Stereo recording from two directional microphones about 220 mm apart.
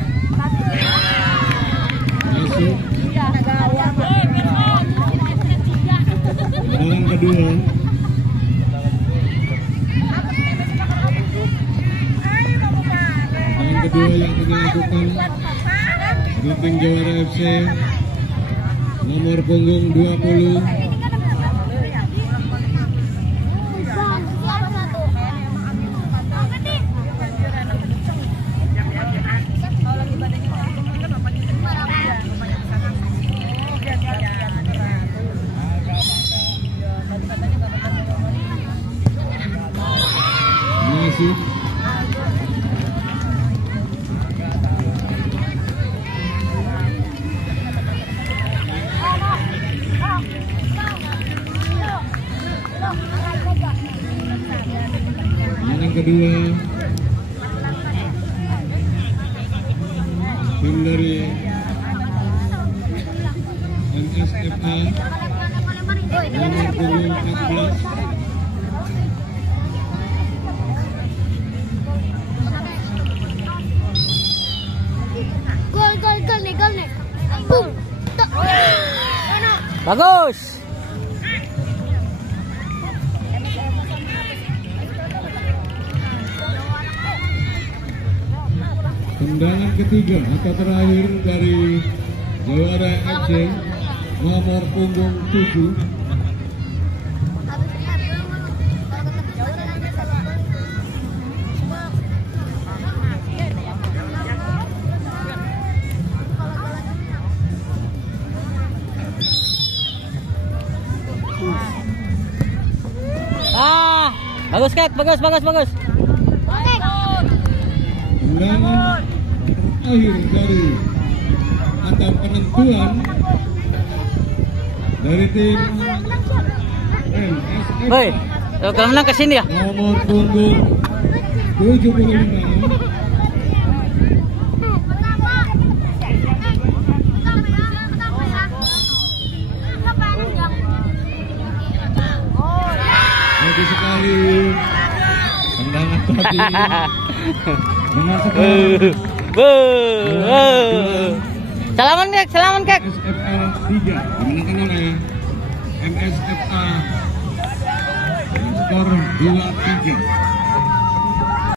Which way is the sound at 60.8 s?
50° left (ahead or behind).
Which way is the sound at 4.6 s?
35° left (ahead or behind).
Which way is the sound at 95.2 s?
30° left (ahead or behind).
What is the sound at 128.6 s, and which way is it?
Speech, centre (ahead or behind).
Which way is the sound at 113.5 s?
25° right (ahead or behind).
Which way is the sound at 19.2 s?
55° left (ahead or behind).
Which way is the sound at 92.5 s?
50° left (ahead or behind).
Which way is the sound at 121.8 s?
55° left (ahead or behind).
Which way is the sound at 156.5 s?
55° left (ahead or behind).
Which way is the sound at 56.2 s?
45° left (ahead or behind).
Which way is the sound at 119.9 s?
55° left (ahead or behind).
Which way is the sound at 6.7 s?
30° left (ahead or behind).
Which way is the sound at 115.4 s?
30° right (ahead or behind).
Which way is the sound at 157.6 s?
35° right (ahead or behind).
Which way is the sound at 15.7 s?
50° right (ahead or behind).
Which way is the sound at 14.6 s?
50° right (ahead or behind).